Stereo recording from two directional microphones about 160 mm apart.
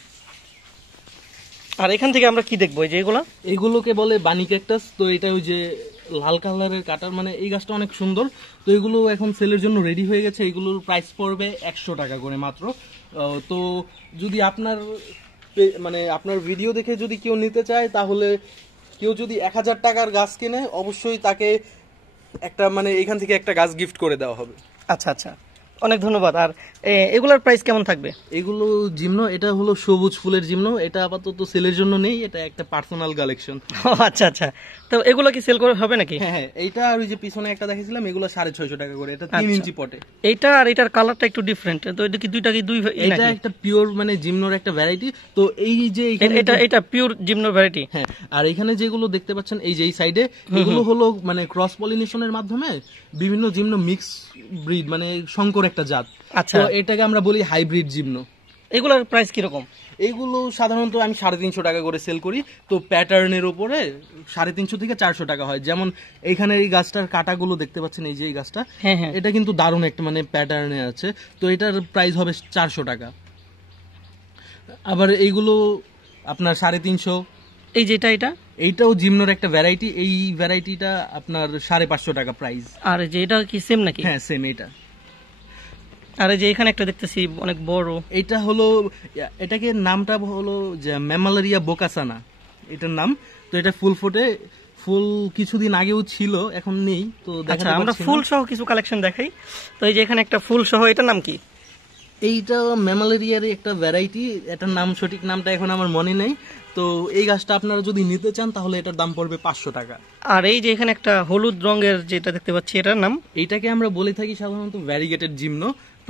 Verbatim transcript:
আর এখান থেকে আমরা কি দেখবো? এই যে এগুলা, এইগুলোকে বলে বানি ক্যাকটাস। তো এটা ওই যে লাল কালারের কাটার, মানে এই গাছটা অনেক সুন্দর। তো এগুলো এখন সেলের জন্য রেডি হয়ে গেছে। এগুলোর প্রাইস পড়বে একশো টাকা করে মাত্র। তো যদি আপনার মানে আপনার ভিডিও দেখে যদি কেউ নিতে চায়, তাহলে কেউ যদি এক হাজার টাকার গাছ কিনে, অবশ্যই তাকে একটা মানে এখান থেকে একটা গাছ গিফট করে দেওয়া হবে। আচ্ছা আচ্ছা, অনেক ধন্যবাদ। আর এগুলোর প্রাইস কেমন থাকবে? এগুলো জিমনো, এটা হলো সবুজ ফুলের জিমনো। এটা আপাতত সেলের জন্য নেই, এটা একটা পার্সোনাল কালেকশন। আচ্ছা আচ্ছা, তো এগুলো কি সেল করে হবে নাকি? হ্যাঁ হ্যাঁ, এইটা আর ওই যে পিছনে একটা দেখেছিলাম, এগুলো সাড়ে ছয়শো টাকা করে। এটা তিন ইঞ্চি পটে। এইটা আর এটার কালারটা একটু ডিফারেন্ট। তো এটা কি দুইটা কি দুই? এটা একটা পিওর মানে জিমনোর একটা ভ্যারাইটি। তো এই যে এটা এটা পিওর জিমনো ভ্যারাইটি। হ্যাঁ, আর এখানে যেগুলো দেখতে পাচ্ছেন এই যে এই সাইডে, এগুলো হলো মানে ক্রস পলিনেশনের মাধ্যমে বিভিন্ন জিমনো মিক্স ব্রিড, মানে সংকর একটা জাত। আচ্ছা, তো এটাকে আমরা বলি হাইব্রিড জিমনো। এগুলোর প্রাইস কিরকম? এইগুলো সাধারণত আমি সাড়ে তিনশো টাকা করে সেল করি। তো প্যাটার্নের উপরে সাড়ে তিনশো থেকে চারশো টাকা হয়। যেমন এইখানে এই গাছটার কাটাগুলো দেখতে পাচ্ছেন, এই যে এই গাছটা, এটা কিন্তু দারুণ একটা মানে প্যাটার্নে আছে। তো এটার প্রাইস হবে চারশো টাকা। আবার এইগুলো আপনার সাড়ে তিনশো। এই যেটা এটা এইটাও জিমনোর একটা ভ্যারাইটি। এই ভ্যারাইটিটা আপনার সাড়ে পাঁচশো টাকা প্রাইস। আর যে এটা কি সেম নাকি? হ্যাঁ সেম এটা। আর যে এখানে একটা দেখতেছি অনেক বড়, এটা হলো এটাকে নামটা হলো যে ম্যামালারিয়া বোকাসানা এটার নাম। তো এটা ফুল ফোটে, ফুল কিছুদিন আগেও ছিল, এখন নেই। তো আচ্ছা, আমরা ফুল সহ কিছু কালেকশন দেখাই। তো এই যে এখানে একটা ফুল সহ, এটার নাম কি? এইটা ম্যামালারিয়ার একটা ভ্যারাইটি। এটার নাম সঠিক নামটা এখন আমার মনে নেই। তো এই গাছটা আপনারা যদি নিতে চান, তাহলে এটার দাম পড়বে পাঁচশো টাকা। আর এই যে এখানে একটা হলুদ রঙের যেটা দেখতে পাচ্ছি, এটার নাম? এইটাকে আমরা বলে থাকি সাধারণত ভ্যারিগেটেড জিমনো।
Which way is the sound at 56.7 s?
30° left (ahead or behind).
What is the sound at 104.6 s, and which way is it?
Speech, 10° left (ahead or behind).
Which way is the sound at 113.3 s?
30° left (ahead or behind).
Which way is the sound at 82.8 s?
10° right (ahead or behind).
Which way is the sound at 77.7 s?
5° right (ahead or behind).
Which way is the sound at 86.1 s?
10° right (ahead or behind).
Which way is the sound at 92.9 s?
15° left (ahead or behind).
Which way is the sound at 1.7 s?
Centre (ahead or behind).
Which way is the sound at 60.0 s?
20° left (ahead or behind).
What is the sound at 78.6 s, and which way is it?
A man's voice, 20° left (ahead or behind).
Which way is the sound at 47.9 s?
25° left (ahead or behind).